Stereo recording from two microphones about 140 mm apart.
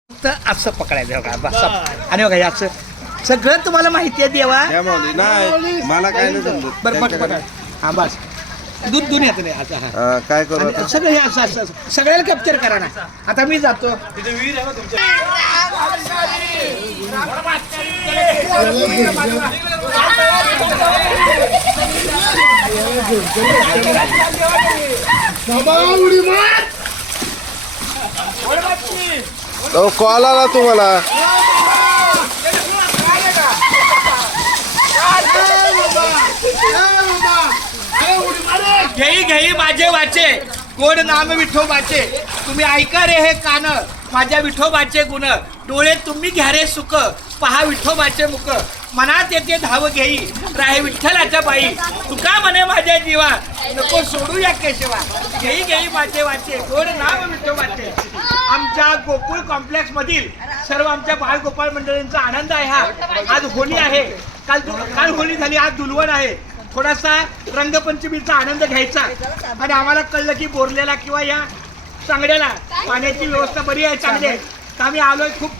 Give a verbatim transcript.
असं पकडायचं बघा बस. आणि बघा असं सगळं तुम्हाला माहिती आहे देवा. नाही मला काय नाही समजत. बरं बघ बघा हा बस दूध दूध येत नाही आता. काय करू सगळं हे असं असं सगळ्याला कॅप्चर करा ना. आता मी जातो. कॉल आला तुम्हाला. घेई घेई माझे वाचे कोण नाम विठोबाचे. तुम्ही ऐका रे हे कान माझ्या विठोबाचे गुण. डोळे तुम्ही घ्या रे सुख पहा विठोबाचे मुख. मनात येते धाव घेई राहे विठ्ठलाच्या बाई. तुका म्हणे माझ्या जीवा नको सोडू या केशवा. घेई घेई माझे वाचे कोण नाम विठोबाचे. आमच्या गोकुळ कॉम्प्लेक्स मधील सर्व आमच्या बाळगोपाळ मंडळींचा आनंद आहे हा. आज होळी आहे. काल काल होळी झाली आज धुलवण आहे. थोडासा रंगपंचमीचा आनंद घ्यायचा. आणि आम्हाला कळलं की बोरलेला किंवा या चांगड्याला पाण्याची व्यवस्था बरी आहे चांगली आहे. आम्ही आलोय खूप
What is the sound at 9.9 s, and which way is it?
Speech, 20° left (ahead or behind).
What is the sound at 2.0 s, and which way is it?
Speech, 10° right (ahead or behind).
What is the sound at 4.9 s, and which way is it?
Speech, 50° left (ahead or behind).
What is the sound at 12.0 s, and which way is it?
Speech, 90° right.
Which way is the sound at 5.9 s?
70° left (ahead or behind).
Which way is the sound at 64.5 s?
10° left (ahead or behind).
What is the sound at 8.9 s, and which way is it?
Speech, 50° right (ahead or behind).